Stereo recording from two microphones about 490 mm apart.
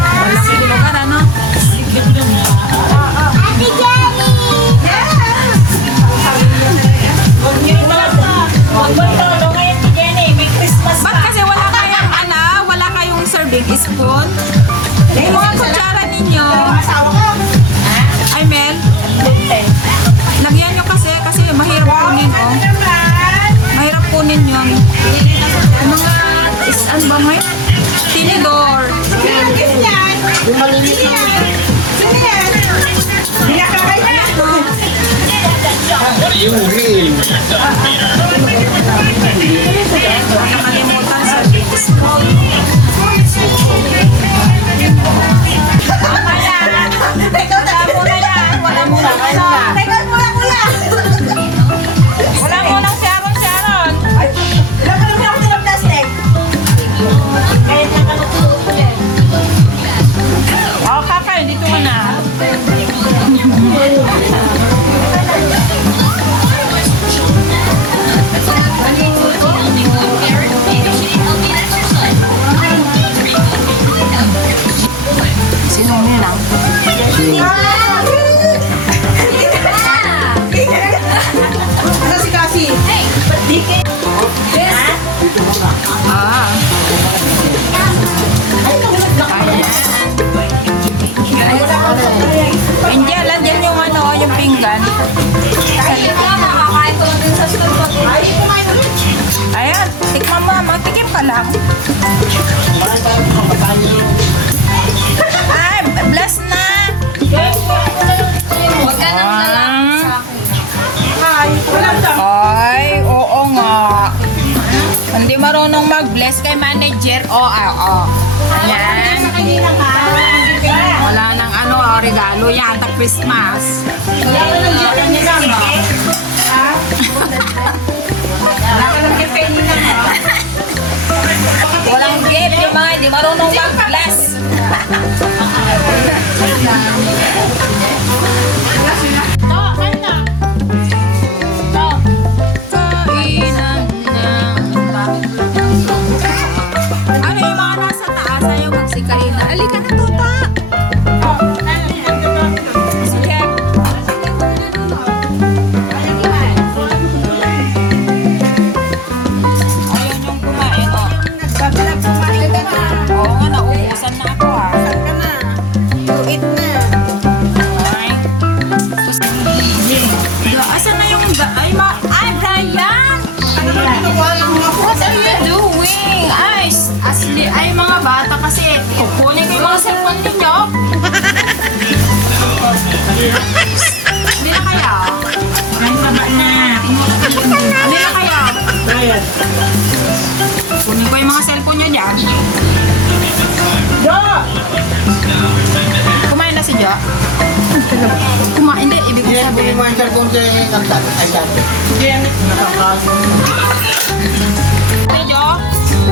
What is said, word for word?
Walang lugar, ano? Ate Jenny! Huwag niyo Huwag mo tulong ngayon, Ate Jenny. May Christmas pa. Ba't kasi wala kayong, ana, wala kayong serving spoon? Yung mga kutsara ninyo. Asawa ka? Ay, Mel? Lagyan nyo kasi, kasi mahirap kunin, oh. Mahirap kunin yun. Mga, is, ano ba ngayon? Tinidor. Yung malinis na. Sino yan? Hinakakay na. Yung real. Nakalimutan sa big spoon. Wala yan. Wala muna yan. Wala muna. Teka muna muna. Wala muna si Aaron, si Aaron. Wala ka naman ako ng plastic. Kahit nakalutulog ko yan. O, Kakay, dito ka na. Sino mo yun, ah? Ano si Kasi? Ah. Hindi, landyan yung ano, yung pinggan. Ayan, tikman mo, magtikim pa lang. Ay, bless na. Huwag ka nang lalaki sa akin. Ay, oo nga. Hindi marunong mag-bless kay manager. O, ah, o. Ayan. Wala nang ano, regalo yata Christmas. Wala ka nang gift niya naman. Ha? Wala ka nang gift niya naman. Walang gift, yung mga hindi marunong mag-bless. Halika na, Tota! Sige. Ayun yung kumain, o. Nagbabalag kumain ka na. Oo nga, nauusan na ako, ha. Usan ka na. Tuit na. Ay. Asan na yung... Ay, ma... Ay, Brian! What are you doing? Ay, Asli, ay mga bata kasi kukunin ko yung mga cellphone ninyo. Hindi na kaya? Ay, baba na. Hindi na kaya? Kunin ko yung mga cellphone nyo dyan. Jo! Kumain na si Jo? Kumain, hindi. Ibig ko sabihin. Hindi mo yung cellphone dyan yung nagtatay dyan. Hindi yan. Nakakasin. Hey, Jo?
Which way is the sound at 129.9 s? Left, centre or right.
Right.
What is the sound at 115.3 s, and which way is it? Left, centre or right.
Speech, right.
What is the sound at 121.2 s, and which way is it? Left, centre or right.
Speech, right.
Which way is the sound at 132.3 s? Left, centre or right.
Right.